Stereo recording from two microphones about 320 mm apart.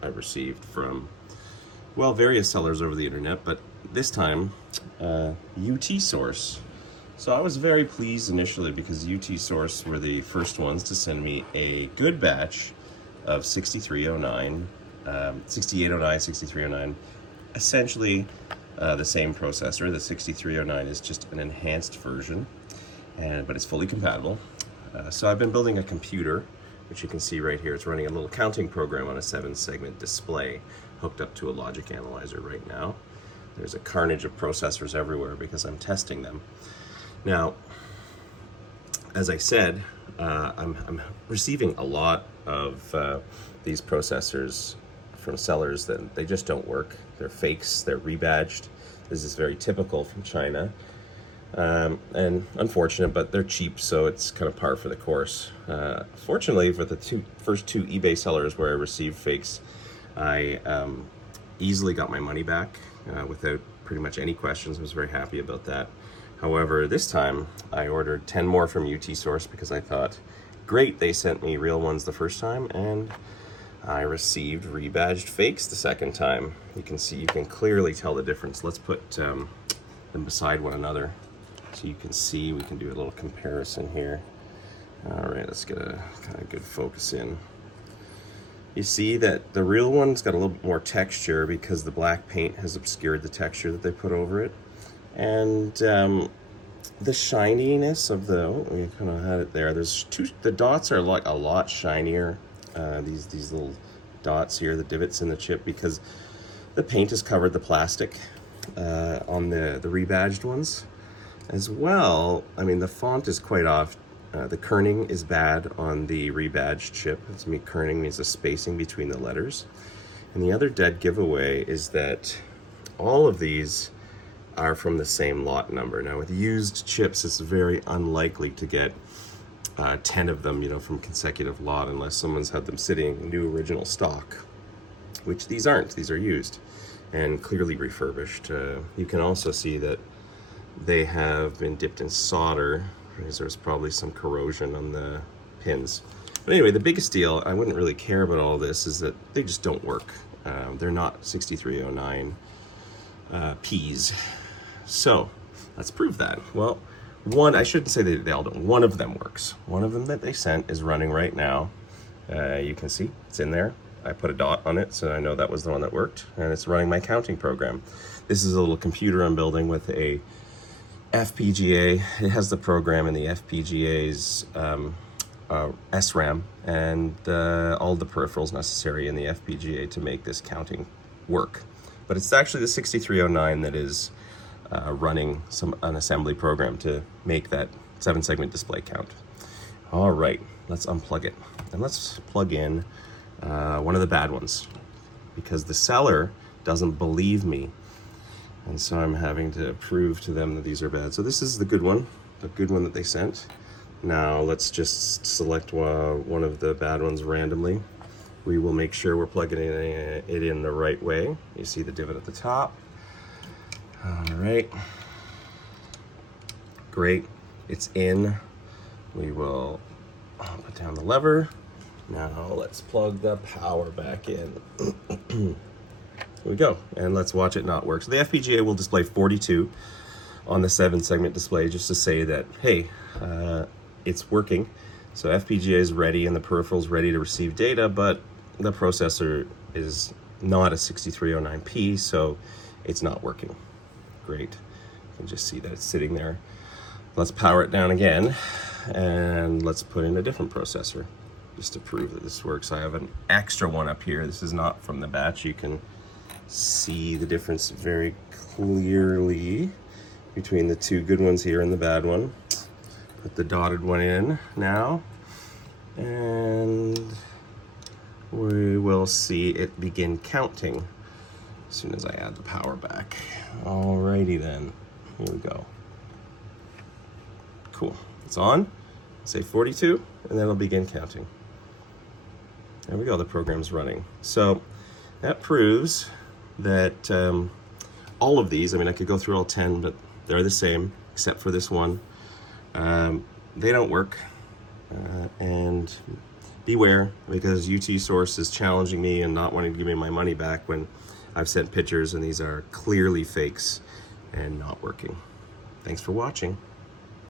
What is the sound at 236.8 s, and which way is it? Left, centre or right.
Speech, centre.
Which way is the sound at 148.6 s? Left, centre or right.
Centre.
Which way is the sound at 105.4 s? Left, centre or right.
Right.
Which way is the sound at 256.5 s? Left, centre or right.
Centre.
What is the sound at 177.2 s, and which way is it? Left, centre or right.
Speech, centre.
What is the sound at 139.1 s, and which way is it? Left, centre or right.
Speech, right.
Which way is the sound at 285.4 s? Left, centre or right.
Centre.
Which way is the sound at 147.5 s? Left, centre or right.
Right.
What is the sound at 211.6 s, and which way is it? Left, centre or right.
Speech, centre.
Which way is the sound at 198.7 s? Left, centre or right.
Centre.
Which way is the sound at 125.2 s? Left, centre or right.
Centre.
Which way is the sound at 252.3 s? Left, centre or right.
Centre.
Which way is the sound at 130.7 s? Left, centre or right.
Centre.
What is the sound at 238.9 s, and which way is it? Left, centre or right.
Speech, centre.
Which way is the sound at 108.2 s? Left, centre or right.
Centre.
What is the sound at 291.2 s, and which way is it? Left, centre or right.
Speech, centre.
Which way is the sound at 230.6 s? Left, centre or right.
Centre.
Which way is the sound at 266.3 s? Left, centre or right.
Centre.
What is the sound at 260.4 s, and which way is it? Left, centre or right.
Speech, centre.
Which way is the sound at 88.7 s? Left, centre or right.
Centre.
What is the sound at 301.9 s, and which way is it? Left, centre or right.
Speech, centre.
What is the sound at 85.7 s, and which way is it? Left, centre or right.
Speech, centre.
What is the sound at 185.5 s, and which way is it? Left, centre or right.
Speech, centre.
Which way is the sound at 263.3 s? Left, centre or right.
Centre.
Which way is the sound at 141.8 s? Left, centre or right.
Centre.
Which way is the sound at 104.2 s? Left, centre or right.
Right.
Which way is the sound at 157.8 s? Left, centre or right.
Centre.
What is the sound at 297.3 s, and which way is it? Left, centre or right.
Speech, centre.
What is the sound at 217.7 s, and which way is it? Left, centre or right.
Speech, centre.